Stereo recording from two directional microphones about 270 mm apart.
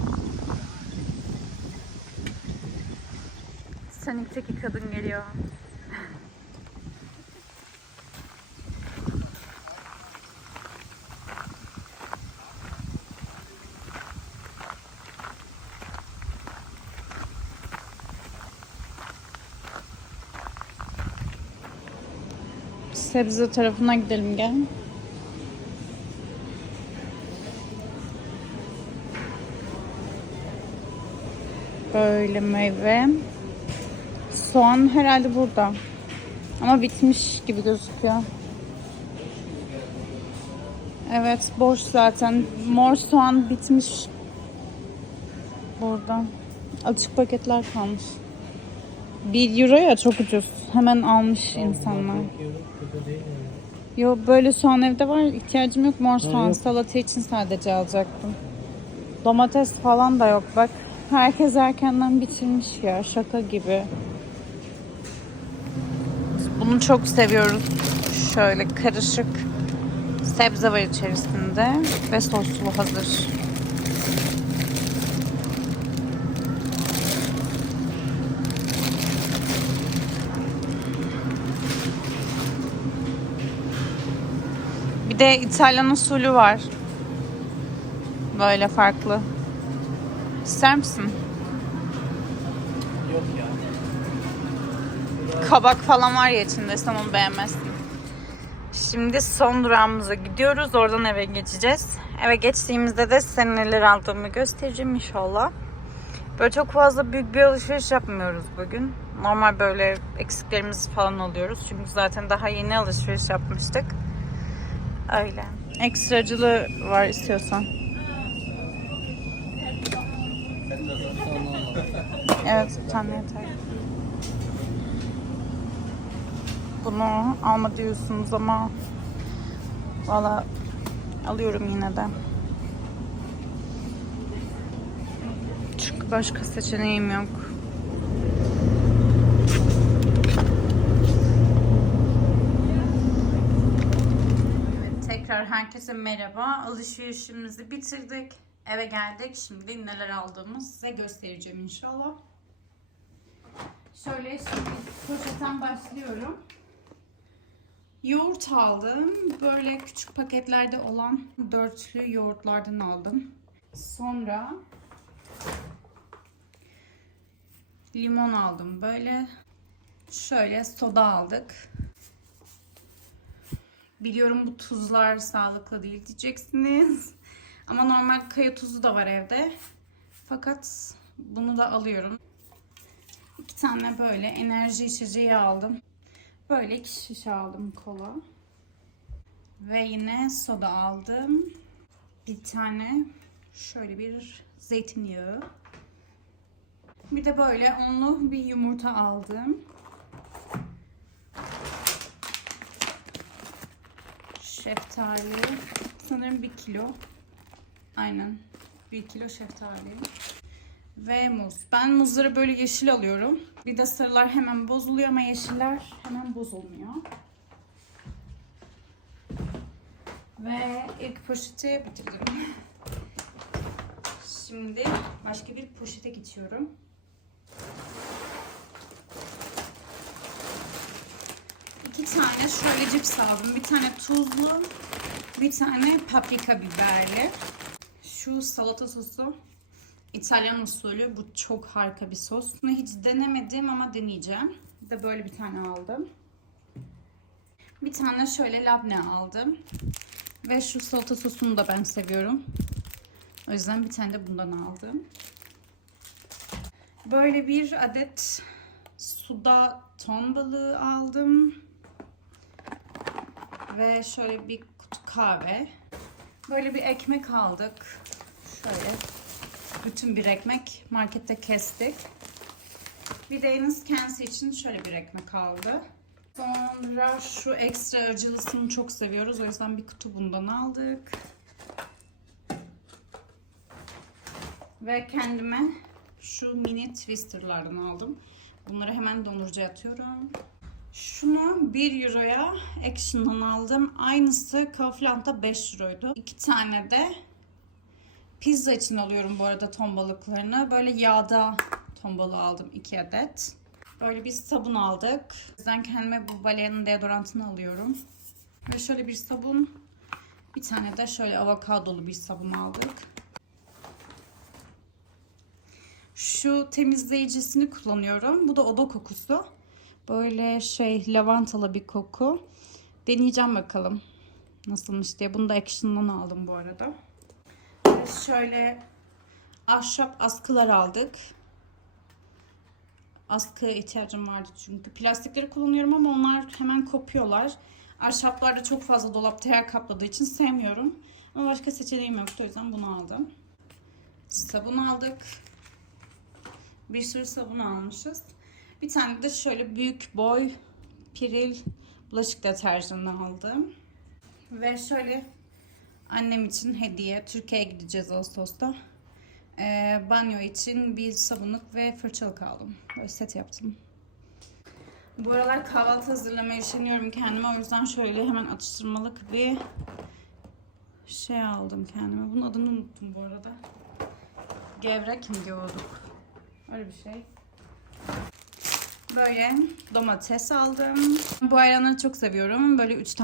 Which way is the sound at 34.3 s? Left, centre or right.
Centre.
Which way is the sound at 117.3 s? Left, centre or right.
Centre.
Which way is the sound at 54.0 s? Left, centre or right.
Centre.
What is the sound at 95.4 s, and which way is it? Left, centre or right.
Speech, centre.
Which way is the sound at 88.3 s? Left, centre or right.
Centre.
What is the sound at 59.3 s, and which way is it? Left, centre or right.
Speech, centre.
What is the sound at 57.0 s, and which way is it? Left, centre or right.
Speech, centre.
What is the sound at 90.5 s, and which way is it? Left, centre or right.
Speech, centre.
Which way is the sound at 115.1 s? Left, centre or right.
Centre.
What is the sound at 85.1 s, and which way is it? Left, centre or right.
Speech, centre.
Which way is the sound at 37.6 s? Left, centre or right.
Centre.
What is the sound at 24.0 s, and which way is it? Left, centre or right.
A woman's voice, centre.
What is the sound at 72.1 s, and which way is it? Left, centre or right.
Speech, centre.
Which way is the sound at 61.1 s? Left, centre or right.
Centre.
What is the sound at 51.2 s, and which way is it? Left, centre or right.
Speech, centre.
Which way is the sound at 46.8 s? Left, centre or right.
Centre.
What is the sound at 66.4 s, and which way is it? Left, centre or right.
Speech, centre.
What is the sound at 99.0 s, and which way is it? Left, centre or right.
A woman's voice, centre.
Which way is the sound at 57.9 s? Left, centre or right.
Left.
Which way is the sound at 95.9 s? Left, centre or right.
Centre.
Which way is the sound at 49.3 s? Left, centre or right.
Centre.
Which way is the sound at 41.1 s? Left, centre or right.
Centre.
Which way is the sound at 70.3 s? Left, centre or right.
Centre.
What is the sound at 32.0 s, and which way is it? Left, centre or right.
Speech, centre.